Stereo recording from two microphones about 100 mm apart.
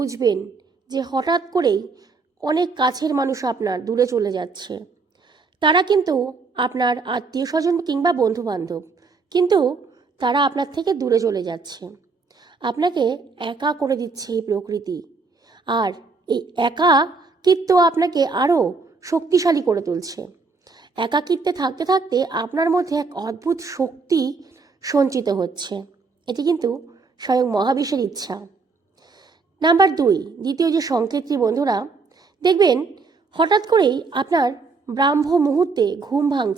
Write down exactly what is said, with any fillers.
বুঝবেন যে হঠাৎ করেই অনেক কাছের মানুষ আপনার দূরে চলে যাচ্ছে। তারা কিন্তু আপনার আত্মীয় স্বজন কিংবা বন্ধু বান্ধব, কিন্তু তারা আপনার থেকে দূরে চলে যাচ্ছে। আপনাকে একা করে দিচ্ছে এই প্রকৃতি, আর এই একাকিত্ব আপনাকে আরও শক্তিশালী করে তুলছে। একাকিত্বে থাকতে থাকতে আপনার মধ্যে এক অদ্ভুত শক্তি সঞ্চিত হচ্ছে। এটি কিন্তু স্বয়ং মহাবিশ্বের ইচ্ছা। নাম্বার দুই, দ্বিতীয় যে সংকেতটি বন্ধুরা, দেখবেন হঠাৎ করেই আপনার ব্রাহ্ম মুহূর্তে ঘুম ভাঙছে।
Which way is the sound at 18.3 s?
40° right (ahead or behind).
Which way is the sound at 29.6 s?
45° right (ahead or behind).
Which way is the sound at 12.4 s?
50° right (ahead or behind).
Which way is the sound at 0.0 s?
35° right (ahead or behind).